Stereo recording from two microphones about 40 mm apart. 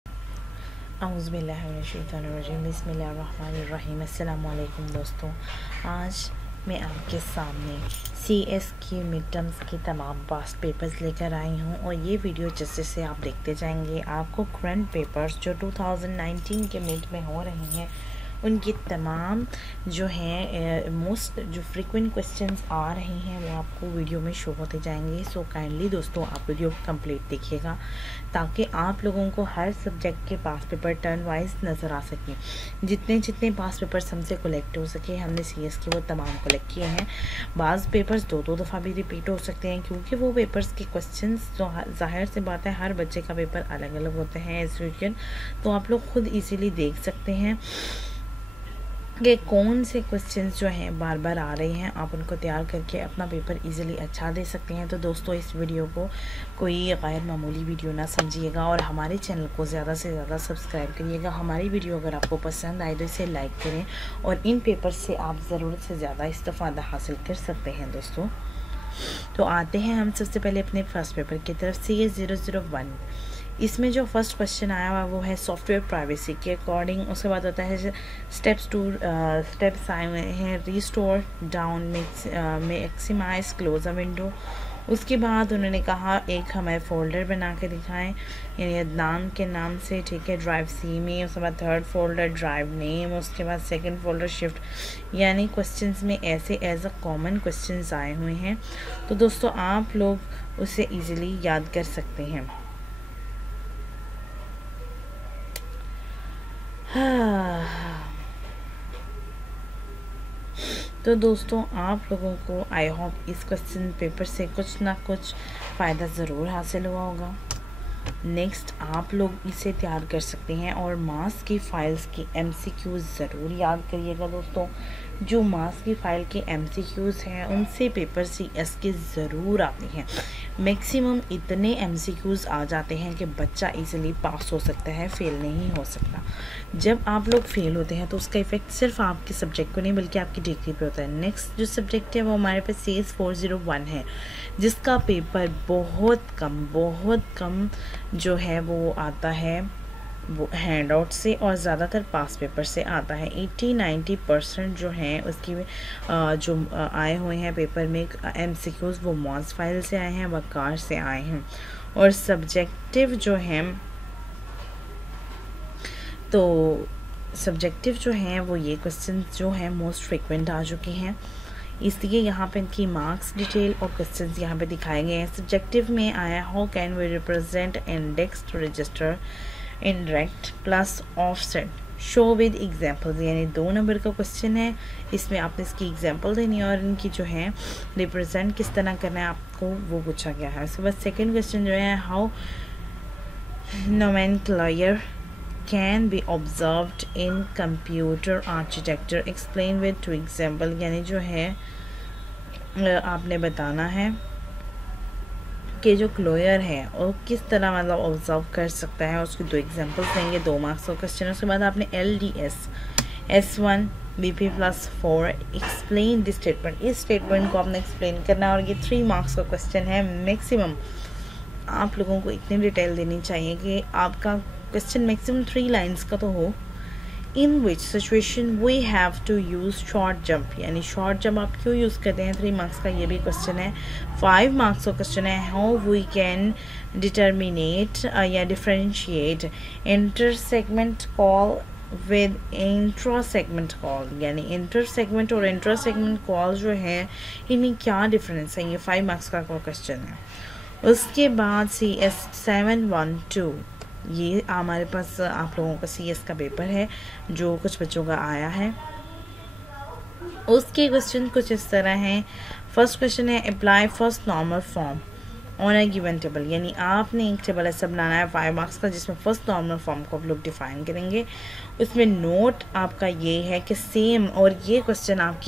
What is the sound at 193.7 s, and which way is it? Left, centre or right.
Speech, centre.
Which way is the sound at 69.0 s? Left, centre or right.
Centre.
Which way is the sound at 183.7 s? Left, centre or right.
Centre.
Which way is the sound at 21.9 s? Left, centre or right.
Centre.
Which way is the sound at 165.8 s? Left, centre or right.
Centre.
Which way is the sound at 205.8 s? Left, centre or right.
Centre.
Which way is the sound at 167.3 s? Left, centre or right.
Centre.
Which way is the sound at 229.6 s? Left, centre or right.
Centre.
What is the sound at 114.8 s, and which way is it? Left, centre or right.
A woman's voice, centre.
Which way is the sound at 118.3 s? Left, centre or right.
Centre.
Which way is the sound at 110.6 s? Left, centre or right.
Centre.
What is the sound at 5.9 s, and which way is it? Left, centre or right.
Speech, centre.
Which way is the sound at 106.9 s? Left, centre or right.
Centre.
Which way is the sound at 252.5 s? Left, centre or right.
Centre.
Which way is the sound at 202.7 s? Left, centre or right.
Centre.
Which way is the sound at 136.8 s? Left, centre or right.
Centre.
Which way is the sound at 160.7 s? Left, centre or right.
Centre.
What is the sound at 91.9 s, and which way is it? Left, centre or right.
Speech, centre.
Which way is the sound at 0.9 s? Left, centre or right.
Centre.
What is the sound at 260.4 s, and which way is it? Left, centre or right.
Speech, centre.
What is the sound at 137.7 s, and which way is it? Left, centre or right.
Speech, centre.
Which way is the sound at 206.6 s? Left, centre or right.
Centre.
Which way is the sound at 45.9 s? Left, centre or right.
Centre.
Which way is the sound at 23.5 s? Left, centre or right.
Centre.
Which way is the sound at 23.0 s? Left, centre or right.
Left.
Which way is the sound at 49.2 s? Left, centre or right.
Centre.